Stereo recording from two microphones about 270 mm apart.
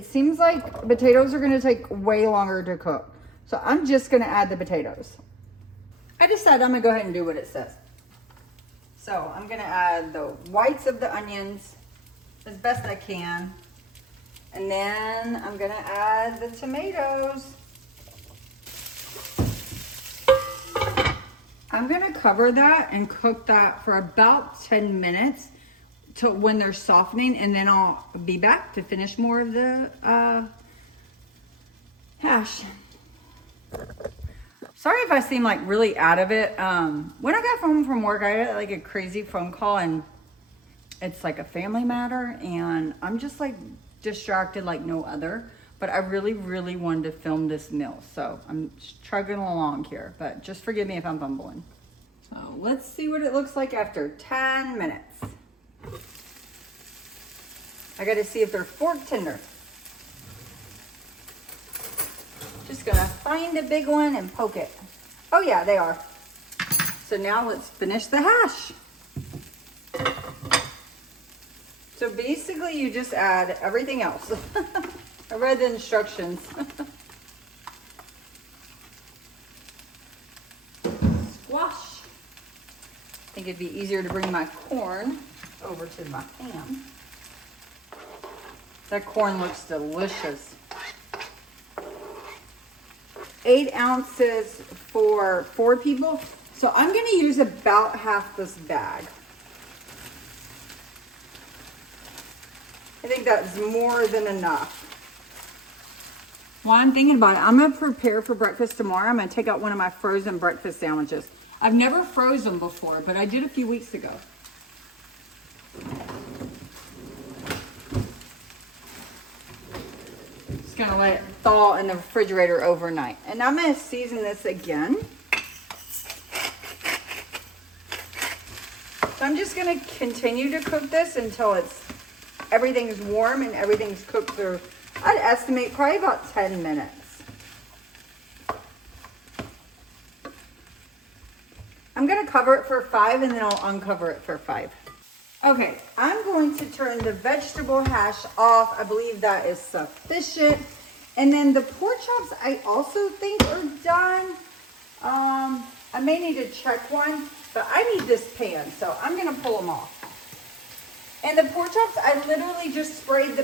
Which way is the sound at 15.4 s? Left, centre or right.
Centre.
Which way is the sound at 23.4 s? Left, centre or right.
Left.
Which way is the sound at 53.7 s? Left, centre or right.
Centre.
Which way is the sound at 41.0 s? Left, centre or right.
Centre.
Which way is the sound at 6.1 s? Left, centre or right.
Left.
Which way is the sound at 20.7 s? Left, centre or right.
Centre.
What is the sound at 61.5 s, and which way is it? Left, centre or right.
Music, centre.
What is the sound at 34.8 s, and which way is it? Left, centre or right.
Speech, centre.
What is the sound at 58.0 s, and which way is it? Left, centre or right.
Speech, centre.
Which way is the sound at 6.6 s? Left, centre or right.
Centre.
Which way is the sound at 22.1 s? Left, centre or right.
Left.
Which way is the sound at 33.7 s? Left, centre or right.
Left.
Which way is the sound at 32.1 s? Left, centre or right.
Left.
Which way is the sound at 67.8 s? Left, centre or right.
Centre.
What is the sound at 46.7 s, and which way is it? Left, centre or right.
Speech, centre.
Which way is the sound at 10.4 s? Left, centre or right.
Centre.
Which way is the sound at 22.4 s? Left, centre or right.
Left.